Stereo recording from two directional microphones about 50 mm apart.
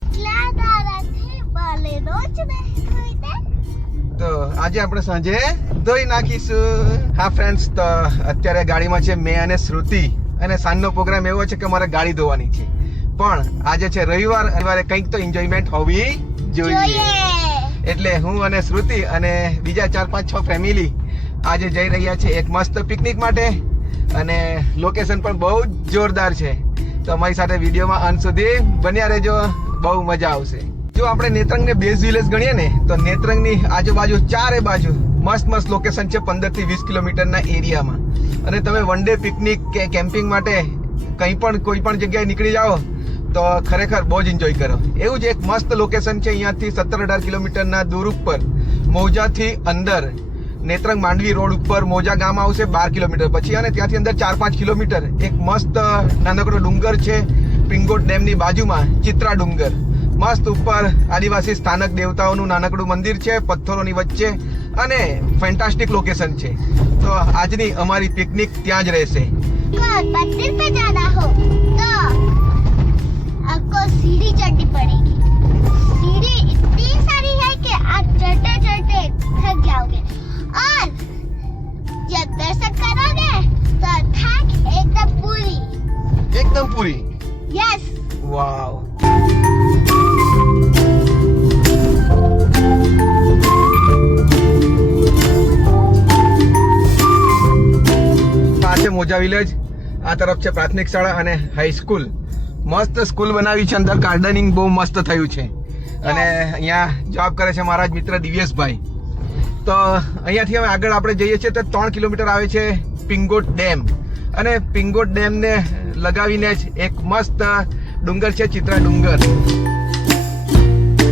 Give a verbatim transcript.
તો આજે આપણે સાંજે ધોઈ નાખીશું. હા ફ્રેન્ડ્સ, તો અત્યારે ગાડીમાં છે મેં અને શ્રુતિ, અને સાંજનો પ્રોગ્રામ એવો છે કે મારે ગાડી ધોવાની છે. પણ આજે છે રવિવાર, રવિવારે કંઈક તો એન્જોયમેન્ટ હોવી જોઈએ. એટલે હું અને શ્રુતિ અને બીજા ચાર પાંચ છ ફેમિલી આજે જઈ રહ્યા છે એક મસ્ત પિકનિક માટે, અને લોકેશન પણ બહુ જોરદાર છે. તો અમારી સાથે વિડીયોમાં અંત સુધી બન્યા રહેજો, બહુ મજા આવશે. જો આપણે નેત્રંગને બેઝ વિલેજ ગણીએ ને તો નેત્રંગની આજુબાજુ ચારે બાજુ મસ્ત મસ્ત લોકેશન છે પંદર થી વીસ કિલોમીટરના એરિયામાં. અને તમે વન ડે પિકનિક કે કેમ્પિંગ માટે કંઈ પણ કોઈ પણ જગ્યાએ નીકળી જાઓ તો ખરેખર બહુ જ એન્જોય કરો. એવું જ એક મસ્ત લોકેશન છે અહીંયાથી સત્તર અઢાર કિલોમીટરના દૂર ઉપર મૌજાથી અંદર નેત્રંગ માંડવી રોડ ઉપર મોજા ગામ આવશે બાર કિલોમીટર પછી, અને ત્યાંથી અંદર ચાર પાંચ કિલોમીટર એક મસ્ત નાનકડો ડુંગર છે પિંગોટ ડેમની બાજુમાં, ચિત્રા ડુંગર. મસ્ત ઉપર આદિવાસી સ્થાનક દેવતાઓનું નાનકડું મંદિર છે પથ્થરોની વચ્ચે, અને ફેન્ટાસ્ટિક લોકેશન છે. તો આજની અમારી પિકનિક ત્યાં જ રહેશે. મંદિર पे जाना हो तो आपको सीढ़ी चढ़नी पड़ेगी. सीढ़ी इतनी सारी है कि आप चढ़ते चढ़ते थक जाओगे, और जब दर्शन करोगे तो थक एकदम पूरी एकदम पूरी यस वाव. આ છે મોજા વિલેજ, આ તરફ છે પ્રાથમિક શાળા અને હાઈસ્કૂલ. મસ્ત સ્કૂલ બનાવી છે, અંદર ગાર્ડનિંગ બહુ મસ્ત થયું છે. અને અહીંયા જોબ કરે છે મારા જ મિત્ર દિવ્યેશભાઈ. તો અહીંયાથી હવે આગળ આપણે જઈએ છીએ તો ત્રણ કિલોમીટર આવે છે પિંગોટ ડેમ, અને પિંગોટ ડેમને લગાવીને જ એક મસ્ત ડુંગર છે ચિત્રા ડુંગર.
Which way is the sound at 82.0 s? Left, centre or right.
Centre.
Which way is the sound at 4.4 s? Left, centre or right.
Centre.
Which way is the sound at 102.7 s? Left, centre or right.
Right.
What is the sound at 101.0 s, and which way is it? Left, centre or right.
Speech, right.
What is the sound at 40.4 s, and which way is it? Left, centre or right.
Speech, centre.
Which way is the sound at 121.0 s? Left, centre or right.
Centre.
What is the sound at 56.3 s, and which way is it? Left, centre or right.
Speech, centre.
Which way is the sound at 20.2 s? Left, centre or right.
Centre.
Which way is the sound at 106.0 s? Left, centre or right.
Centre.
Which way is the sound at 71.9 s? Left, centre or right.
Centre.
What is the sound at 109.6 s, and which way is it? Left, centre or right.
Speech, right.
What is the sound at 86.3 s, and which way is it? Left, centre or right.
Music, centre.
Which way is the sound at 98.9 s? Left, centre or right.
Centre.